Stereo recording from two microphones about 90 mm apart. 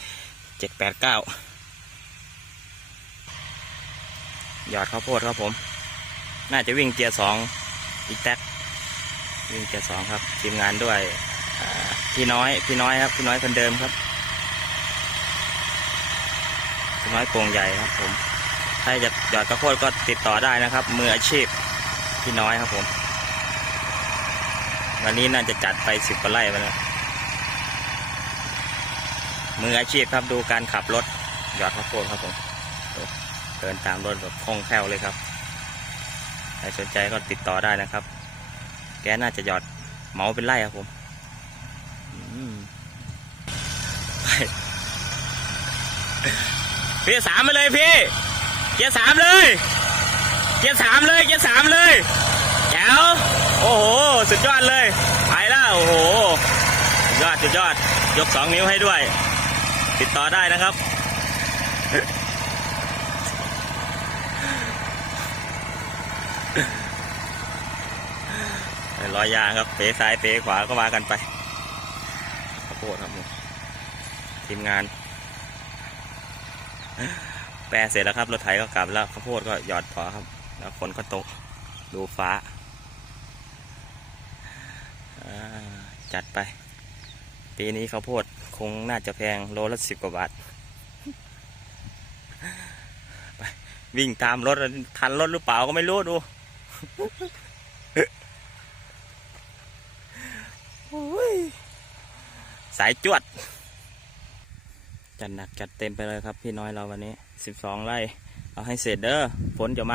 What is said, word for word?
เจ็ดแปดเก้าหยอดข้าวโพดครับผมน่าจะวิ่งเกียร์สองอีกแท็กวิ่งเกียร์สองครับทีมงานด้วยพี่น้อยพี่น้อยครับพี่น้อยคนเดิมครับพี่น้อยโกงใหญ่ครับผมใครจะหยอดข้าวโพดก็ติดต่อได้นะครับมืออาชีพพี่น้อยครับผมวันนี้น่าจะจัดไปสิบกว่าไร่ไปแล้วมืออาชีพครับดูการขับรถหยอดข้าวโพดครับผมเดินตามรถแบบคล่องแคล่วเลยครับใครสนใจก็ติดต่อได้นะครับแกน่าจะหยอดเหมาเป็นไร่ครับผมเกียร์สามไปเลยพี่เกียร์สามเลยเกียร์สามเลยเกียร์สามเลยแจ๋วโอ้โหสุดยอดเลยไปแล้วโอ้โหสุดยอดสุดยอดยกสองนิ้วให้ด้วยติดต่อได้นะครับรอยยางครับเป๋ซ้ายเป๋ขวาก็มากันไปข้าวโพดครับทีมงานแปรเสร็จแล้วครับรถไถก็กลับแล้วข้าวโพดก็หยอดต่อครับแล้วฝนก็ตกดูฟ้าจัดไปปีนี้ข้าวโพดคงน่าจะแพงโลละสิบกว่าบาทไปวิ่งตามรถทันรถหรือเปล่าก็ไม่รู้ดูสายจวดจัดหนักจัดเต็มไปเลยครับพี่น้อยเราวันนี้สิบสองไร่เอาให้เสร็จเด้อฝนจะมา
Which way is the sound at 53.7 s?
20° left (ahead or behind).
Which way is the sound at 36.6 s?
Centre (ahead or behind).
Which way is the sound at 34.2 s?
Centre (ahead or behind).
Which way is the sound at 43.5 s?
Centre (ahead or behind).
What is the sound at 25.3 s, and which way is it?
Speech, 5° left (ahead or behind).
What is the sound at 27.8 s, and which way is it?
Vehicle, 50° left (ahead or behind).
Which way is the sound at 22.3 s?
Centre (ahead or behind).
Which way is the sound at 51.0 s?
15° left (ahead or behind).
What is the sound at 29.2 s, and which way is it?
Speech, centre (ahead or behind).